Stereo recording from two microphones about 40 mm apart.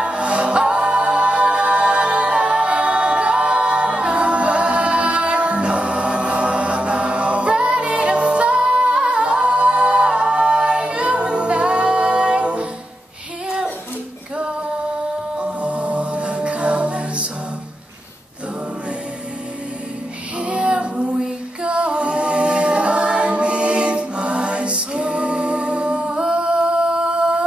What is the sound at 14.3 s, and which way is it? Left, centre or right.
Female singing, right.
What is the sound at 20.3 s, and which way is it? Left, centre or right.
Female singing, right.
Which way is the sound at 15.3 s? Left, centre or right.
Right.